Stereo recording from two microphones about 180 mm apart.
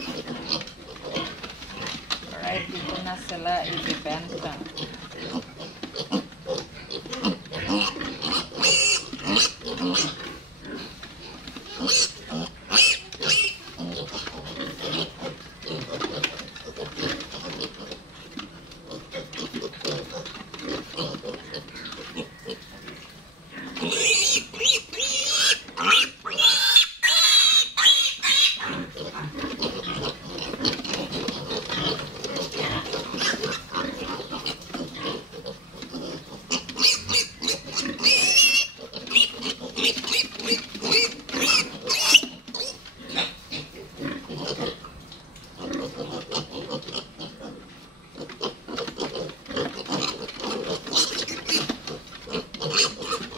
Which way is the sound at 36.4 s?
25° right (ahead or behind).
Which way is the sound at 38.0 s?
15° right (ahead or behind).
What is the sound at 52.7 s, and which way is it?
Filing, 5° right (ahead or behind).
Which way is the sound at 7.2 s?
10° right (ahead or behind).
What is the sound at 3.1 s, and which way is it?
Speech, 10° left (ahead or behind).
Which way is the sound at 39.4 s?
Centre (ahead or behind).